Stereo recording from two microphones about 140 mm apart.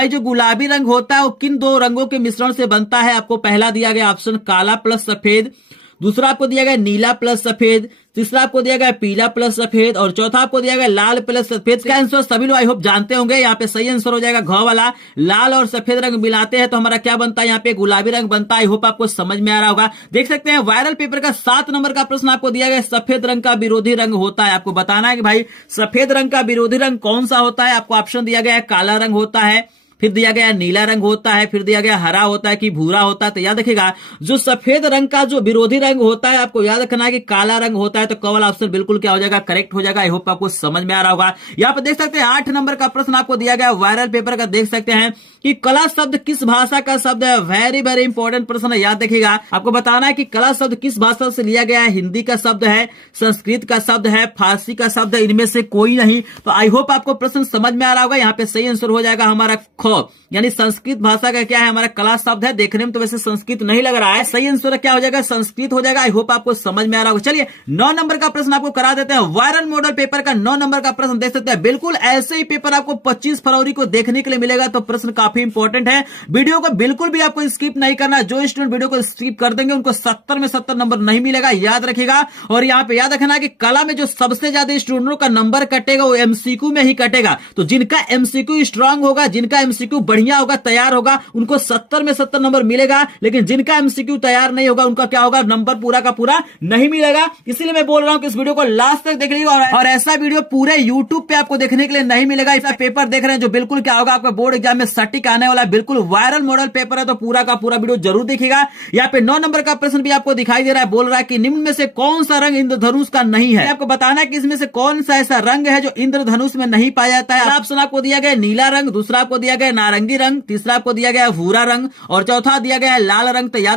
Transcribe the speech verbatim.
जो गुलाबी रंग होता है वो किन दो रंगों के मिश्रण से बनता है? आपको पहला दिया गया ऑप्शन काला प्लस सफेद, दूसरा आपको दिया गया नीला प्लस सफेद, तीसरा आपको दिया गया पीला प्लस सफेद और चौथा आपको दिया गया लाल प्लस सफेद। इसका आंसर सभी लोग आई होप जानते होंगे। यहाँ पे सही आंसर हो जाएगा घ वाला, लाल और सफेद रंग मिलाते हैं तो हमारा क्या बनता है? यहाँ पे गुलाबी रंग बनता है। आई होप आपको समझ में आ रहा होगा। देख सकते हैं वायरल पेपर का सात नंबर का प्रश्न आपको दिया गया, सफेद रंग का विरोधी रंग होता है। आपको बताना है कि भाई सफेद रंग का विरोधी रंग कौन सा होता है? आपको ऑप्शन दिया गया है काला रंग होता है, फिर दिया गया नीला रंग होता है, फिर दिया गया हरा होता है कि भूरा होता है। तो याद रखिएगा जो सफेद रंग का जो विरोधी रंग होता है आपको याद रखना है कि काला रंग होता है। तो क वाला ऑप्शन बिल्कुल क्या हो जाएगा? करेक्ट हो जाएगा। आई होप आपको समझ में आ रहा होगा। यहाँ पे देख सकते हैं आठ नंबर का प्रश्न आपको दिया गया वायरल पेपर का। देख सकते हैं कि कला शब्द किस भाषा का शब्द है? वेरी वेरी इंपॉर्टेंट प्रश्न है, याद रखिएगा। आपको बताना है कि कला शब्द किस भाषा से लिया गया है? हिंदी का शब्द है, संस्कृत का शब्द है, फारसी का शब्द है, इनमें से कोई नहीं। तो आई होप आपको प्रश्न समझ में आ रहा होगा। यहाँ पे सही आंसर हो जाएगा हमारा ख, यानी संस्कृत भाषा का क्या है? हमारा कला शब्द है। देखने में तो वैसे संस्कृत नहीं लग रहा है, सही आंसर क्या हो जाएगा? संस्कृत हो जाएगा। आई होप आपको समझ में आ रहा होगा। चलिए नौ नंबर का प्रश्न आपको करा देते हैं। वायरल मॉडल पेपर का नौ नंबर का प्रश्न देख सकते हैं। बिल्कुल ऐसे ही पेपर आपको पच्चीस फरवरी को देखने के लिए मिलेगा। तो प्रश्न काफी इंपॉर्टेंट है, वीडियो को बिल्कुल भी आपको स्किप नहीं करना। जो स्टूडेंट वीडियो को स्किप कर देंगे उनको सत्तर में सत्तर नंबर नहीं मिलेगा, याद रखिएगा। और यहाँ पे याद रखना कि कला में जो सबसे ज्यादा स्टूडेंटों का नंबर कटेगा वो एमसीक्यू में ही कटेगा। तो जिनका एमसीक्यू स्ट्रांग होगा, जिनका एमसीक्यू बढ़िया होगा, तैयार होगा, उनको सत्तर में सत्तर नंबर मिलेगा। लेकिन जिनका एमसीक्यू तैयार नहीं होगा उनका क्या होगा? नंबर पूरा का पूरा नहीं मिलेगा। इसीलिए मैं बोल रहा हूं कि इस वीडियो को लास्ट तक देख लीजिएगा। और, और ऐसा वीडियो पूरे यूट्यूब पे आपको देखने के लिए नहीं मिलेगा। ऐसा पेपर देख रहे हैं जो बिल्कुल क्या होगा आपका बोर्ड एग्जाम में सटीक आने वाला, बिल्कुल वायरल मॉडल पेपर है। तो पूरा का पूरा वीडियो जरूर देखिएगा। यहाँ पे नौ नंबर का प्रश्न भी आपको दिखाई दे रहा है, बोल रहा है कि निम्न में से कौन सा रंग इंद्रधनुष का नहीं है? आपको बताना है कि इसमें से कौन सा ऐसा रंग है जो इंद्रधनुष में नहीं पाया जाता है। ऑप्शन आपको दिया गया नीला रंग, दूसरा आपको दिया गया नारंगी रंग, तीसरा आपको दिया गया भूरा रंग और चौथा दिया गया लाल रंग। तो याद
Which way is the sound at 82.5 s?
30° left (ahead or behind).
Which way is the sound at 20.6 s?
30° left (ahead or behind).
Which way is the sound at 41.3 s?
30° left (ahead or behind).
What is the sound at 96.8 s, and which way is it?
Speech, 10° left (ahead or behind).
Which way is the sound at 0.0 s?
30° left (ahead or behind).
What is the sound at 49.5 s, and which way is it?
Speech, 15° left (ahead or behind).